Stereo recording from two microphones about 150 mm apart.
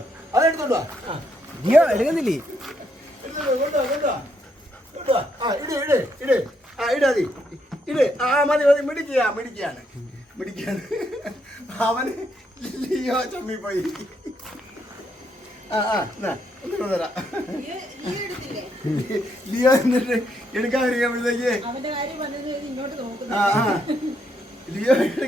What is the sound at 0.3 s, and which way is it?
Speech, 20° right (ahead or behind).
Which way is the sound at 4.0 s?
60° right (ahead or behind).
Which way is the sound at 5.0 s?
40° right (ahead or behind).